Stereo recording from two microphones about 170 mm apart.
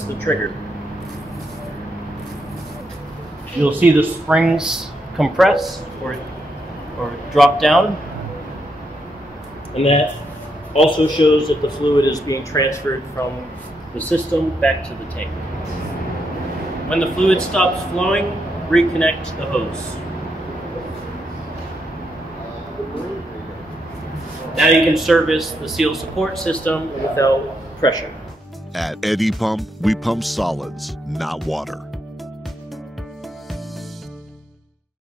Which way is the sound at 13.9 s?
10° left (ahead or behind).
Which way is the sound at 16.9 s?
5° left (ahead or behind).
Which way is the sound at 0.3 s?
10° left (ahead or behind).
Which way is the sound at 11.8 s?
20° left (ahead or behind).